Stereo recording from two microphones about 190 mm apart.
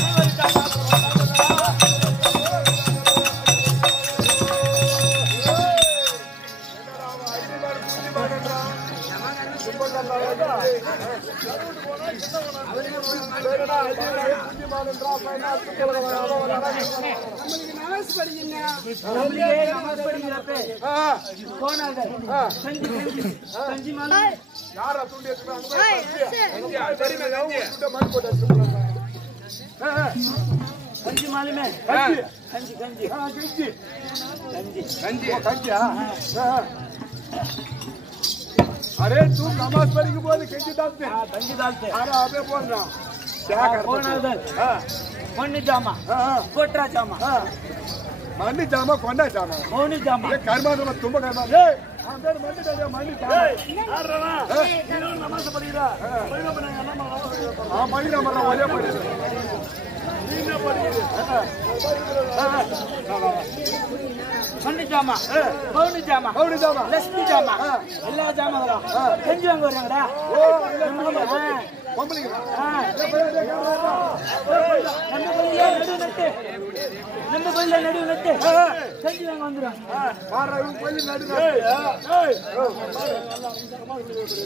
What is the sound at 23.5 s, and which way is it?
Speech, centre (ahead or behind).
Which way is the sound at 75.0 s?
20° left (ahead or behind).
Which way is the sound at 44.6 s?
10° right (ahead or behind).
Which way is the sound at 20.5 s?
5° right (ahead or behind).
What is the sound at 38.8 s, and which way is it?
Speech, 5° right (ahead or behind).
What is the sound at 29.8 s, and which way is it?
Speech, 10° right (ahead or behind).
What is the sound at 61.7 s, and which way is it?
Speech, 20° left (ahead or behind).